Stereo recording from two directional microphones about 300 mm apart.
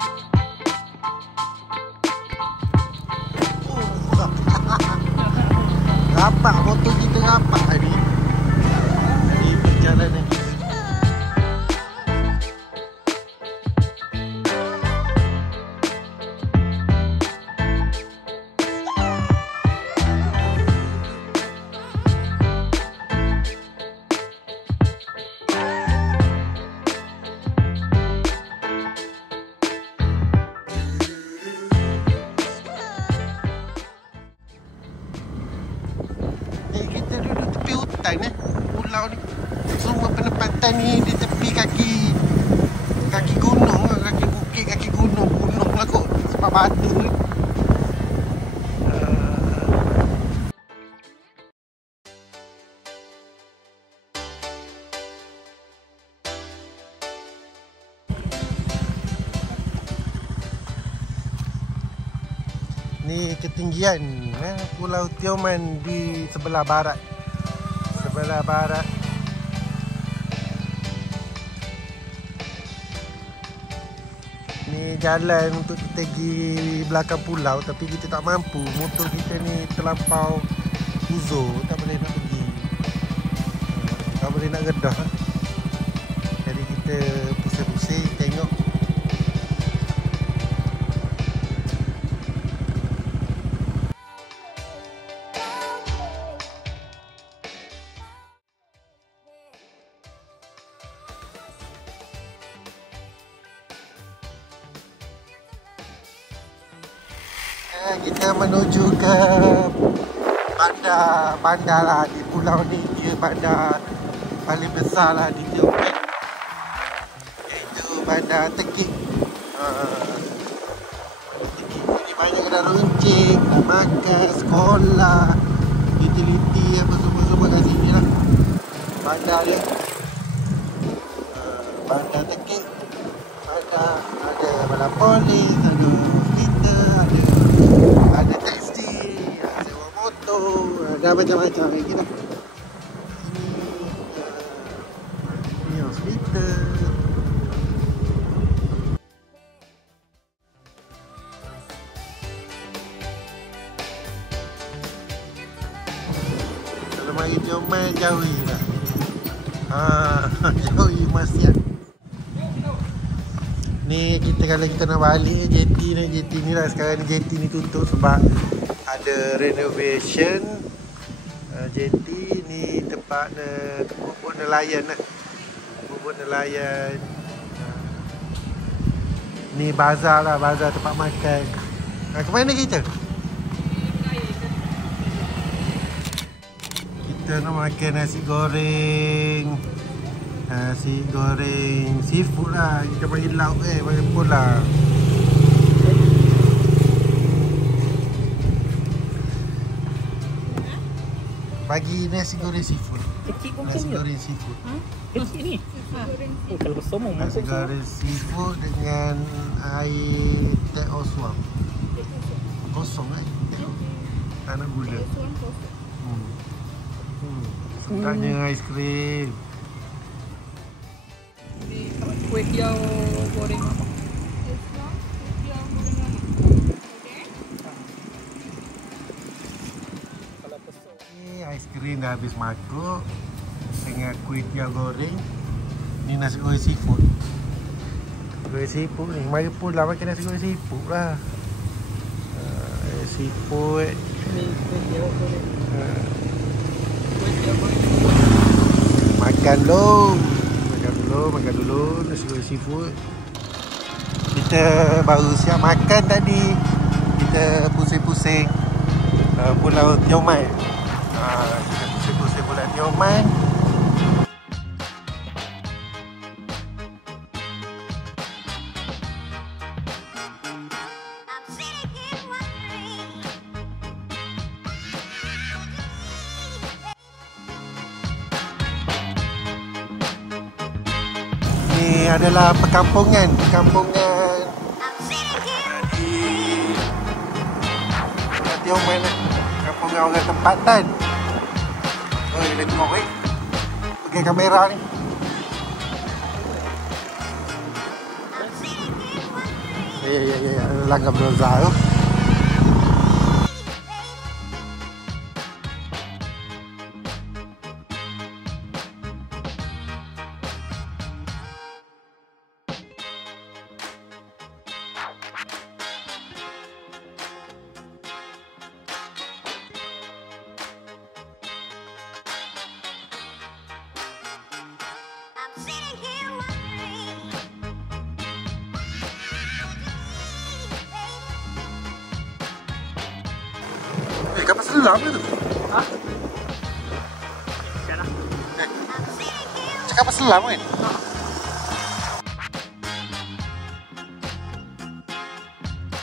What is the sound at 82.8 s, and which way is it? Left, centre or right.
Music, centre.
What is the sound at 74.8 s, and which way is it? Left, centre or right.
Speech, centre.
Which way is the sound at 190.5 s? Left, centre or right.
Centre.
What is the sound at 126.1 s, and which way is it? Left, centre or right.
Vehicle, centre.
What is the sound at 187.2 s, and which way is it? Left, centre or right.
Speech, centre.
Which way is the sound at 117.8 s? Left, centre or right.
Centre.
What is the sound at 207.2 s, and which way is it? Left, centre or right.
Music, centre.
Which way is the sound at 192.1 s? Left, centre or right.
Centre.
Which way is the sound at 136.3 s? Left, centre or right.
Right.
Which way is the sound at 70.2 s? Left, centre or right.
Centre.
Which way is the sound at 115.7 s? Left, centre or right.
Centre.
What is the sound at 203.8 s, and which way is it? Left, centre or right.
Music, centre.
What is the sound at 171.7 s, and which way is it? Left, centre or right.
Speech, centre.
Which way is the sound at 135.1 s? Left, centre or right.
Right.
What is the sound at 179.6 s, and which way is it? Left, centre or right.
Speech, centre.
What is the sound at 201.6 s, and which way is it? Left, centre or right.
Music, centre.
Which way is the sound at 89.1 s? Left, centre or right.
Centre.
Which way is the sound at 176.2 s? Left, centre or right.
Centre.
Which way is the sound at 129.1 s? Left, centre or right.
Centre.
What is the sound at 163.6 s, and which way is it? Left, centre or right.
Speech, centre.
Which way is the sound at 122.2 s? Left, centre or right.
Centre.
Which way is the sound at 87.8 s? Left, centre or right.
Centre.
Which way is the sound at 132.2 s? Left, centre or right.
Centre.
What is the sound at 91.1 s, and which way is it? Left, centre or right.
Vehicle, centre.